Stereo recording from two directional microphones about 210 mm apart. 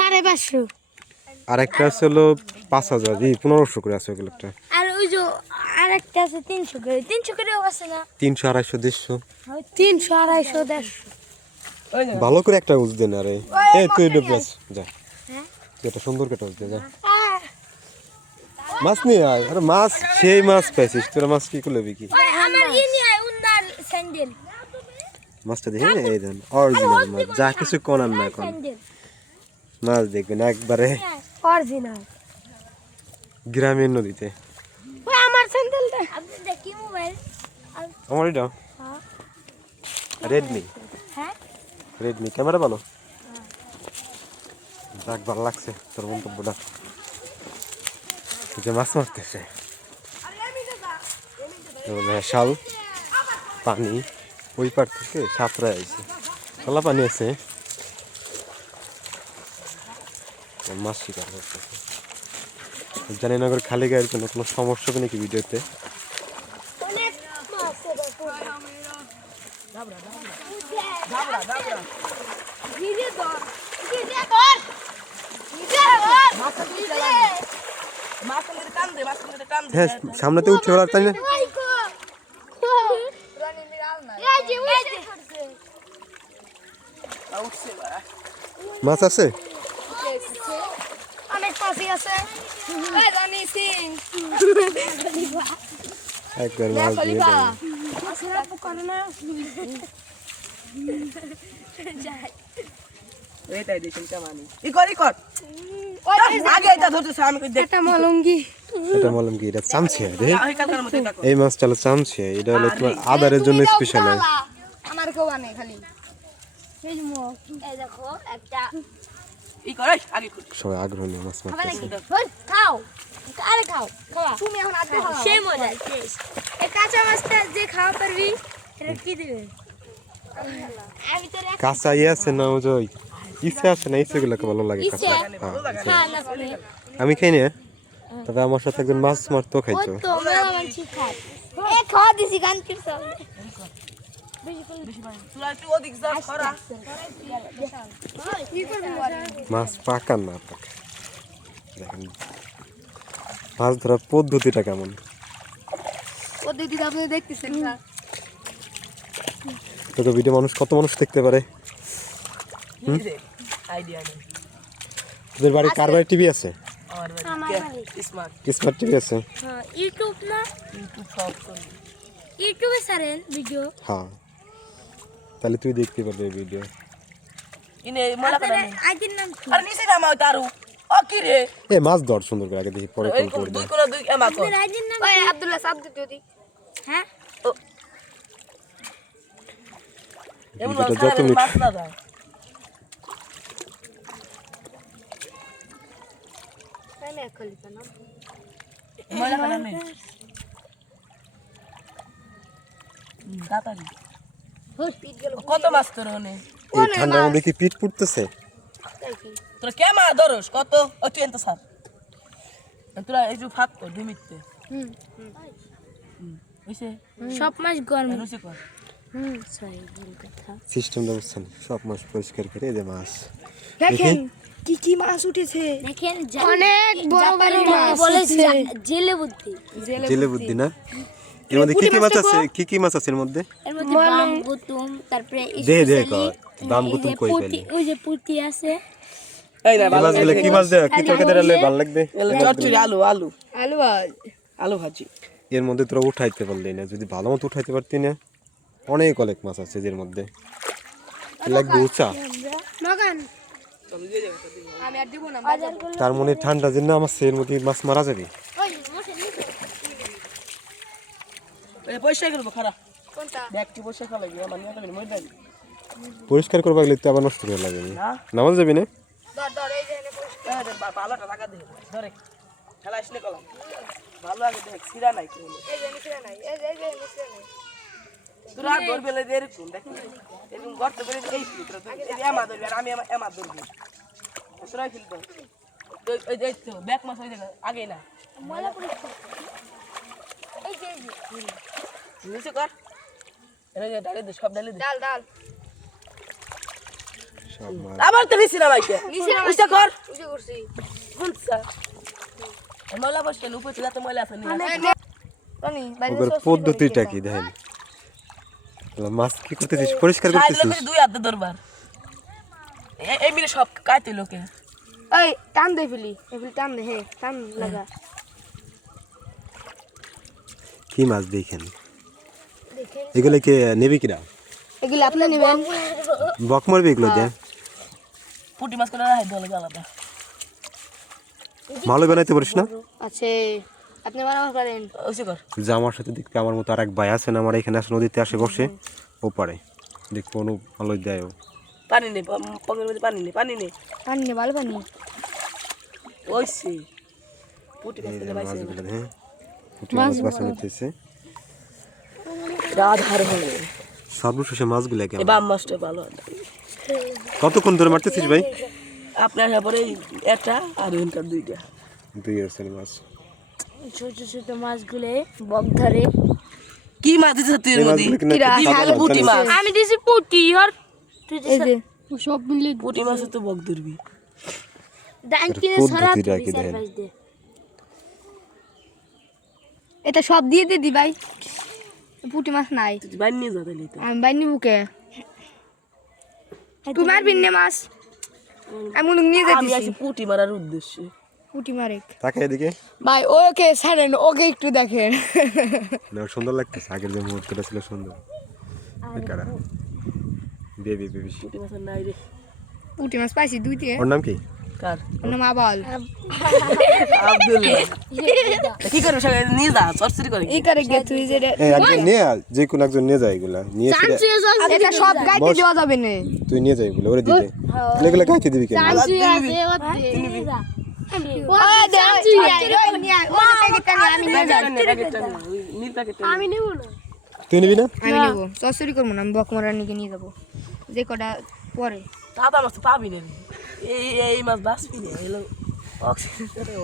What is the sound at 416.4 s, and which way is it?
Speech, 25° right (ahead or behind).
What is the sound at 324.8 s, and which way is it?
Speech, 25° left (ahead or behind).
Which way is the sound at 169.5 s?
55° left (ahead or behind).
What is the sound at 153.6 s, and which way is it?
Speech, 15° left (ahead or behind).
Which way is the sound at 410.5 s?
25° left (ahead or behind).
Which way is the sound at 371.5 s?
25° left (ahead or behind).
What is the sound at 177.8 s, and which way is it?
Speech, 10° right (ahead or behind).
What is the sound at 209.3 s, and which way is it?
Speech, 25° right (ahead or behind).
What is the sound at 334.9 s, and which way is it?
Speech, 5° right (ahead or behind).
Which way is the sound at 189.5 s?
5° left (ahead or behind).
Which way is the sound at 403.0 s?
40° left (ahead or behind).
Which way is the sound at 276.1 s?
10° right (ahead or behind).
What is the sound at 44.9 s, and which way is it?
Speech, 20° left (ahead or behind).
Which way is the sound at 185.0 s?
10° left (ahead or behind).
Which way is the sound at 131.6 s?
10° right (ahead or behind).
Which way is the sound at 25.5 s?
10° right (ahead or behind).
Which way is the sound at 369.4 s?
Centre (ahead or behind).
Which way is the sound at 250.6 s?
10° left (ahead or behind).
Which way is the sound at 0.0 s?
40° right (ahead or behind).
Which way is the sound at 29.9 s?
5° right (ahead or behind).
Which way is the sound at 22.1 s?
50° left (ahead or behind).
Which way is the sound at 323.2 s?
15° right (ahead or behind).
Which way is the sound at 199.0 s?
30° left (ahead or behind).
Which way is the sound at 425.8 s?
10° right (ahead or behind).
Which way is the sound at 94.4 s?
Centre (ahead or behind).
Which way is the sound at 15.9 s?
30° right (ahead or behind).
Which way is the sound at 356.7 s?
40° left (ahead or behind).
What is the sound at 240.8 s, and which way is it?
Speech, 35° left (ahead or behind).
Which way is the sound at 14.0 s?
40° right (ahead or behind).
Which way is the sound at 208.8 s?
10° right (ahead or behind).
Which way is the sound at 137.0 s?
5° right (ahead or behind).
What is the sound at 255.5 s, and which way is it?
Speech, 20° right (ahead or behind).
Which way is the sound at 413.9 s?
50° right (ahead or behind).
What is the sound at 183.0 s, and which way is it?
Speech, 15° right (ahead or behind).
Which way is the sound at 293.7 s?
5° left (ahead or behind).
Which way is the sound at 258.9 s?
45° left (ahead or behind).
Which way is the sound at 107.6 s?
45° right (ahead or behind).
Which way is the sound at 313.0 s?
5° right (ahead or behind).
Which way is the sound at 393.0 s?
25° left (ahead or behind).